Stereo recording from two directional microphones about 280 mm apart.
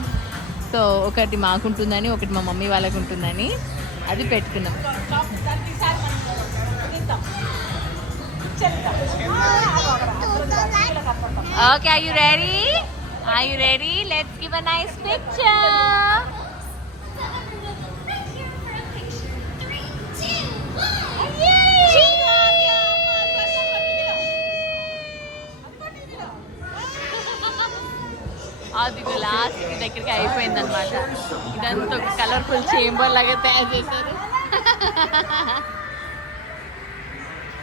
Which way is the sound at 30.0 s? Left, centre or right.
Centre.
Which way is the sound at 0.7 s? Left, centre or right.
Centre.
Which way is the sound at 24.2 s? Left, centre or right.
Centre.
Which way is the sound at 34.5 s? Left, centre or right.
Right.